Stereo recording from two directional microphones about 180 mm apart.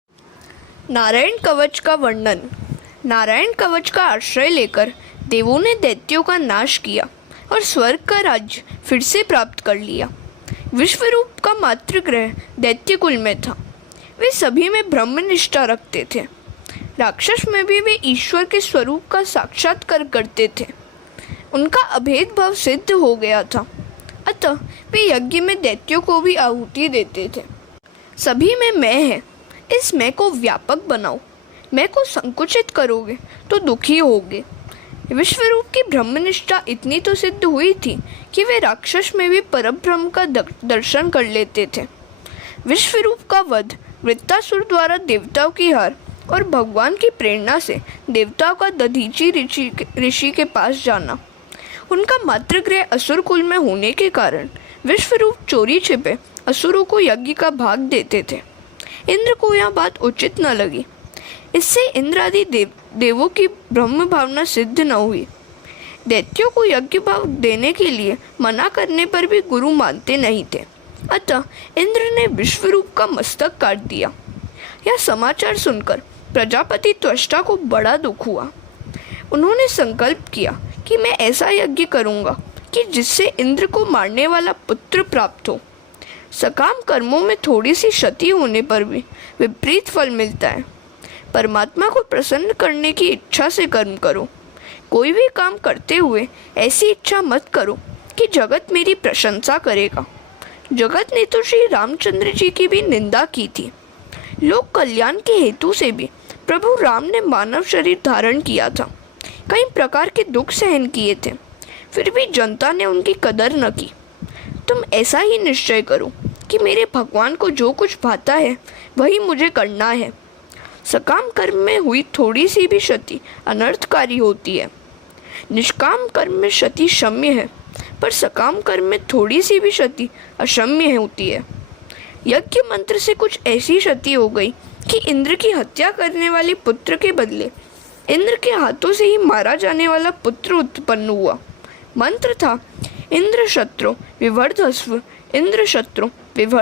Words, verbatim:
नारायण कवच का वर्णन। नारायण कवच का आश्रय लेकर देवों ने दैत्यों का नाश किया और स्वर्ग का राज्य फिर से प्राप्त कर लिया। विश्वरूप का मातृगृह दैत्य कुल में था। वे सभी में ब्रह्मनिष्ठा रखते थे। राक्षस में भी वे ईश्वर के स्वरूप का साक्षात्कार करते थे। उनका अभेद भाव सिद्ध हो गया था, अतः वे यज्ञ में दैत्यों को भी आहुति देते थे। सभी में मैं है, इस मैं को व्यापक बनाओ। मैं को संकुचित करोगे तो दुखी होगे। विश्वरूप की ब्रह्मनिष्ठा इतनी तो सिद्ध हुई थी कि वे राक्षस में भी परब्रह्म का दर्शन कर लेते थे। विश्वरूप का वध वृत्तासुर द्वारा देवताओं की हार और भगवान की प्रेरणा से देवताओं का दधीची ऋषि ऋषि के पास जाना। उनका मातृगृह असुर कुल में होने के कारण विश्वरूप चोरी छिपे असुरों को यज्ञ का भाग देते थे। इंद्र को यह बात उचित न लगी। इससे इंद्र आदि देव देवों की ब्रह्म भावना सिद्ध न हुई। दैत्यों को यज्ञ भाव देने के लिए मना करने पर भी गुरु मानते नहीं थे, अतः इंद्र ने विश्वरूप का मस्तक काट दिया। यह समाचार सुनकर प्रजापति त्वष्टा को बड़ा दुख हुआ। उन्होंने संकल्प किया कि मैं ऐसा यज्ञ करूँगा कि जिससे इंद्र को मारने वाला पुत्र प्राप्त हो। सकाम कर्मों में थोड़ी सी क्षति होने पर भी विपरीत फल मिलता है। परमात्मा को प्रसन्न करने की इच्छा से कर्म करो। कोई भी काम करते हुए ऐसी इच्छा मत करो कि जगत मेरी प्रशंसा करेगा। जगत ने तो श्री रामचंद्र जी की भी निंदा की थी। लोक कल्याण के हेतु से भी प्रभु राम ने मानव शरीर धारण किया था, कई प्रकार के दुख सहन किए थे, फिर भी जनता ने उनकी कदर न की। तुम ऐसा ही निश्चय करो कि मेरे भगवान को जो कुछ भाता है वही मुझे करना है। सकाम कर्म में हुई थोड़ी सी भी क्षति अनर्थकारी होती है। निष्काम कर्म में क्षति क्षम्य है, पर सकाम कर्म में थोड़ी सी भी क्षति अक्षम्य होती है। यज्ञ मंत्र से कुछ ऐसी क्षति हो गई कि इंद्र की हत्या करने वाले पुत्र के बदले इंद्र के हाथों से ही मारा जाने वाला पुत्र उत्पन्न हुआ। मंत्र था इंद्र शत्रु विवर्धस्व, इंद्र शत्रु विवर्ध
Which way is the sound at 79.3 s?
60° left (ahead or behind).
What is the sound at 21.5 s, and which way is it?
A woman's voice, 60° left (ahead or behind).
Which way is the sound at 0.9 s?
50° left (ahead or behind).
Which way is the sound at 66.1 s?
60° left (ahead or behind).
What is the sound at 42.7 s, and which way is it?
Speech, 60° left (ahead or behind).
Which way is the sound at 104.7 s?
60° left (ahead or behind).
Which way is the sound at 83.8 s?
60° left (ahead or behind).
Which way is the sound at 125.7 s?
60° left (ahead or behind).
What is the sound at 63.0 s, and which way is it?
Speech, 60° left (ahead or behind).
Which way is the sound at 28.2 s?
60° left (ahead or behind).